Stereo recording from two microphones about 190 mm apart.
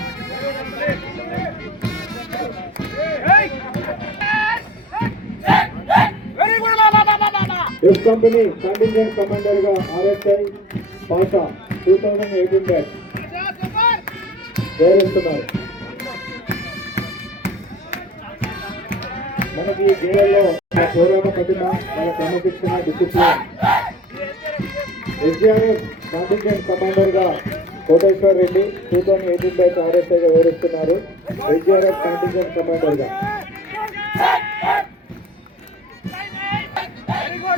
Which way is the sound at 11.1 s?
30° left (ahead or behind).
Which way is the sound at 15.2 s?
45° left (ahead or behind).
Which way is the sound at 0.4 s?
45° left (ahead or behind).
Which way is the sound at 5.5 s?
Centre (ahead or behind).